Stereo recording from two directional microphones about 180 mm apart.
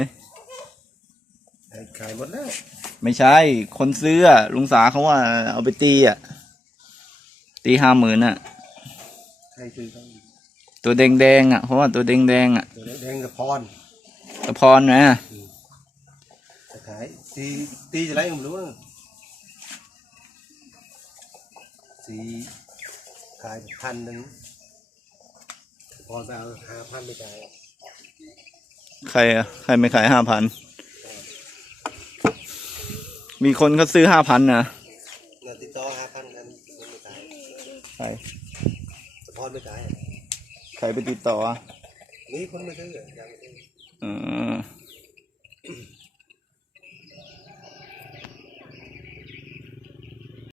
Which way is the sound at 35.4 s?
40° right (ahead or behind).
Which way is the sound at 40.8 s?
20° right (ahead or behind).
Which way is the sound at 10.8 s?
5° right (ahead or behind).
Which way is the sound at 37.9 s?
20° right (ahead or behind).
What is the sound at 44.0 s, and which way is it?
Speech, 5° right (ahead or behind).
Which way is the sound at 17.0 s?
10° right (ahead or behind).